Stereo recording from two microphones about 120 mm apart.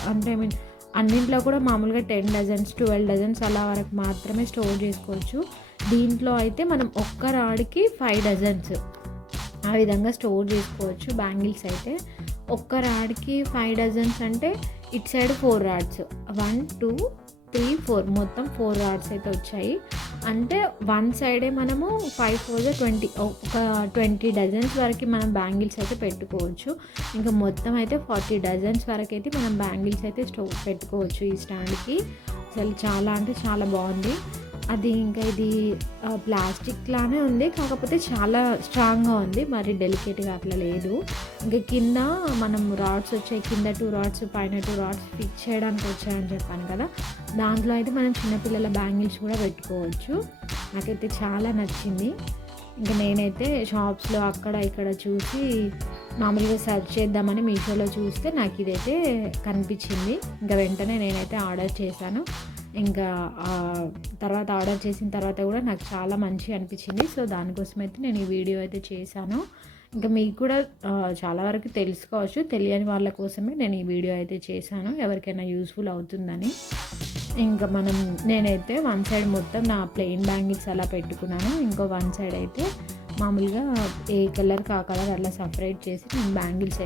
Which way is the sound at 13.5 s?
30° left (ahead or behind).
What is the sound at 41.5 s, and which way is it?
A woman's voice, 25° left (ahead or behind).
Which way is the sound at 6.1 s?
30° left (ahead or behind).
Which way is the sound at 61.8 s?
35° left (ahead or behind).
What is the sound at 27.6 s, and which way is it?
A woman's voice, 25° left (ahead or behind).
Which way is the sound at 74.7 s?
40° left (ahead or behind).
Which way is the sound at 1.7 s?
30° left (ahead or behind).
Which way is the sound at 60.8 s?
30° left (ahead or behind).